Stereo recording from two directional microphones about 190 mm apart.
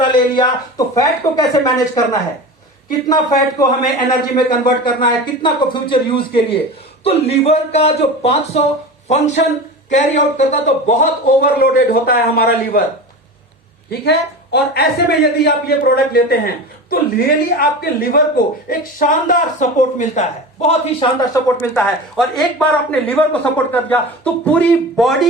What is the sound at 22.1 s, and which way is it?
Speech, 5° left (ahead or behind).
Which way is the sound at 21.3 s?
15° left (ahead or behind).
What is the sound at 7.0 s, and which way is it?
A man's voice, 30° left (ahead or behind).